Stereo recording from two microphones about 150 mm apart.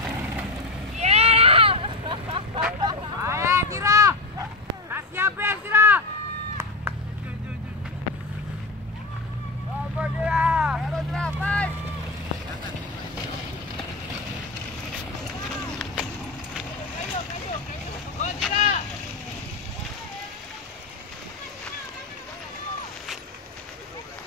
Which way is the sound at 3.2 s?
20° right (ahead or behind).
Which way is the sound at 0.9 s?
45° right (ahead or behind).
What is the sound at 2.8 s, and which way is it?
Vehicle, 30° right (ahead or behind).